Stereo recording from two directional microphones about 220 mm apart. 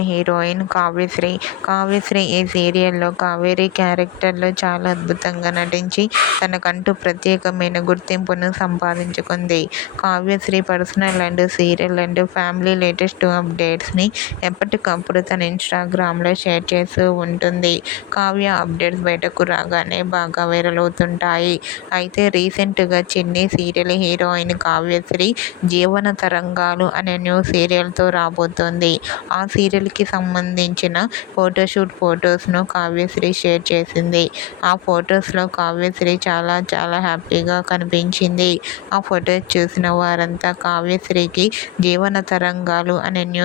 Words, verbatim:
Heroine Kavyasri. Kavyasri ఈ సీరియల్లో కావేరి క్యారెక్టర్లో చాలా అద్భుతంగా నటించి తనకంటూ ప్రత్యేకమైన గుర్తింపును సంపాదించుకుంది. Kavyasri personal and serial and family latest అప్డేట్స్ని ఎప్పటికప్పుడు తన ఇన్స్టాగ్రామ్లో షేర్ చేస్తూ ఉంటుంది. కావ్య అప్డేట్స్ బయటకు రాగానే బాగా వైరల్ అవుతుంటాయి. అయితే రీసెంట్గా చిన్ని సీరియల్ హీరోయిన్ కావ్యశ్రీ జీవన తరంగాలు అనే న్యూ సీరియల్తో రాబోతోంది. ఆ సీరియల్కి సంబంధించిన ఫోటోషూట్ ఫొటోస్ను కావ్యశ్రీ షేర్ చేసింది. ఆ ఫొటోస్లో కావ్యశ్రీ చాలా చాలా హ్యాపీగా కనిపించింది. ఆ ఫొటోస్ చూసిన వారంతా కావ్యశ్రీకి జీవన తరంగాలు అనే న్యూ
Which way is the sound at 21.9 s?
40° left (ahead or behind).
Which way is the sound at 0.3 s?
40° left (ahead or behind).